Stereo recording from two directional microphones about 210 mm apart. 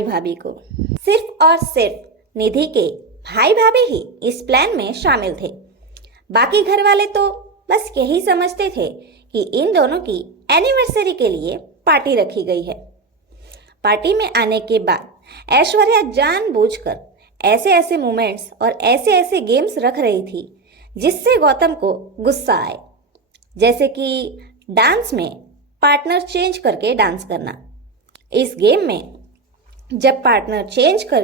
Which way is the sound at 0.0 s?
50° right (ahead or behind).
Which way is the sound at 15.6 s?
55° right (ahead or behind).